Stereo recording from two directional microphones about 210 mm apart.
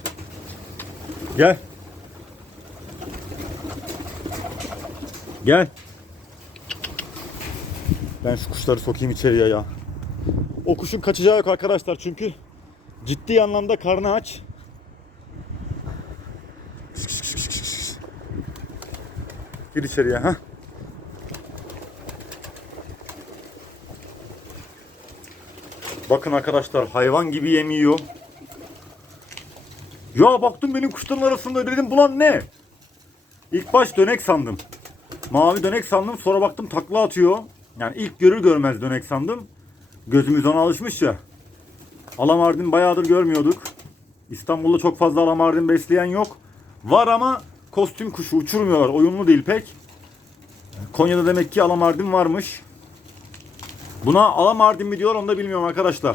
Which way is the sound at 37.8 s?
10° left (ahead or behind).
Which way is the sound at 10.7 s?
25° left (ahead or behind).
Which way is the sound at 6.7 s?
5° left (ahead or behind).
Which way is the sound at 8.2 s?
20° left (ahead or behind).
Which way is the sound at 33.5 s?
10° left (ahead or behind).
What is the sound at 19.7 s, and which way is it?
A man's voice, 10° left (ahead or behind).